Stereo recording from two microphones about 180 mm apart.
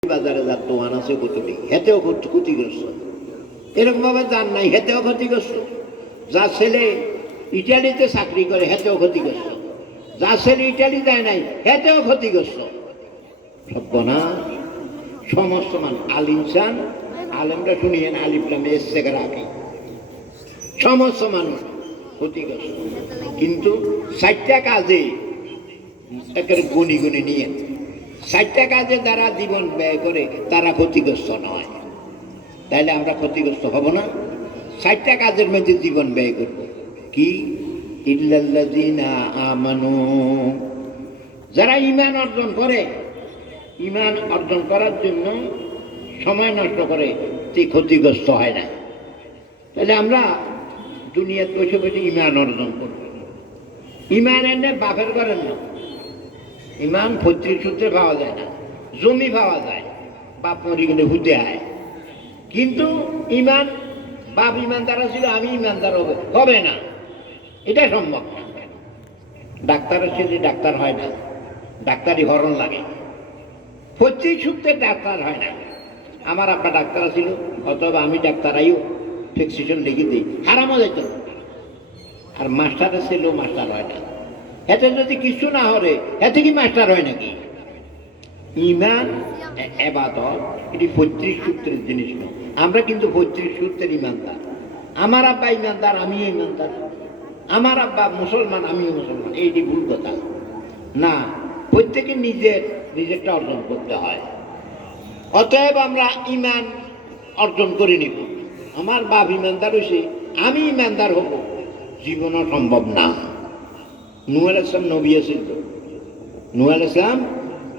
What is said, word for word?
বাজারে যার দোকান আছে কতটি হেতেও ক্ষতিগ্রস্ত, এরকম ভাবে যার নাই হেতেও ক্ষতিগ্রস্ত, যার ছেলে ইটালিতে চাকরি করে হেতেও ক্ষতিগ্রস্ত, যার ছেলে ইটালি যায় নাই হেতেও ক্ষতিগ্রস্ত। সর্বনাশ সমস্ত মান আল ইনসান, আলেমটা শুনিয়েন আলিফলাম এসছে রাখি, সমস্ত মানুষ ক্ষতিগ্রস্ত। কিন্তু ষাটটা কাজে একেবারে গুনি গুনি নিয়ে ষাটটা কাজে যারা জীবন ব্যয় করে তারা ক্ষতিগ্রস্ত নয়, তাইলে আমরা ক্ষতিগ্রস্ত হব না। ষাটটা কাজের মধ্যে জীবন ব্যয় করব কি? ইল্লাল্লাযীনা আমানু, যারা ঈমান অর্জন করে, ঈমান অর্জন করার জন্য সময় নষ্ট করে সে ক্ষতিগ্রস্ত হয় না। তাহলে আমরা দুনিয়াতে বসে বসে ঈমান অর্জন করব। ঈমান এনে বাপের করেন না, ঈমান পৈতৃক সূত্রে পাওয়া যায় না, জমি পাওয়া যায়, বাপ মরি গেলে হুতে হয়। কিন্তু ঈমান বাপ ঈমানদার ছিল আমি ঈমানদার হবে হবে না, এটা সম্ভব না। ডাক্তারের ছেলে ডাক্তার হয় না, ডাক্তারি হরণ লাগে, পৈতৃক সূত্রে ডাক্তার হয় না। আমার আব্বা ডাক্তার ছিল, অথবা আমি ডাক্তার আইও ফিক্সেশন লিখে দিই, হারামও যেত। আর মাস্টারের ছেলেও মাস্টার হয় না, এতে যদি কিছু না হরে এতে কি মাস্টার হয় নাকি? ঈমান ইবাদত এটি পৈতৃক সূত্রের জিনিস নয়। আমরা কিন্তু পৈতৃক সূত্রের ঈমানদার। আমার আব্বা ঈমানদার, আমিও ঈমানদার। আমার আব্বা মুসলমান, আমিও মুসলমান, এইটি ভুল কথা না। প্রত্যেকে নিজের নিজেরটা অর্জন করতে হয়। অতএব আমরা ঈমান অর্জন করে নিব। আমার বাপ ঈমানদার হয়েছে, আমি ঈমানদার হব, জীবনও সম্ভব না। নূহ আলাইহিস সালাম নবী ছিল, নূহ আলাইহিস সালাম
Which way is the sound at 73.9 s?
75° left (ahead or behind).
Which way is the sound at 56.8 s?
65° left (ahead or behind).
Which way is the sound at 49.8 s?
65° left (ahead or behind).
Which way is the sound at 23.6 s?
60° left (ahead or behind).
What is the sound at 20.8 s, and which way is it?
A man's voice, 70° left (ahead or behind).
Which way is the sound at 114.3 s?
50° left (ahead or behind).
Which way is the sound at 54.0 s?
65° left (ahead or behind).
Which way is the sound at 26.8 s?
65° left (ahead or behind).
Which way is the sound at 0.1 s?
55° left (ahead or behind).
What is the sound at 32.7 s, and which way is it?
Speech, 65° left (ahead or behind).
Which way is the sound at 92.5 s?
75° left (ahead or behind).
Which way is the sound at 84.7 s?
75° left (ahead or behind).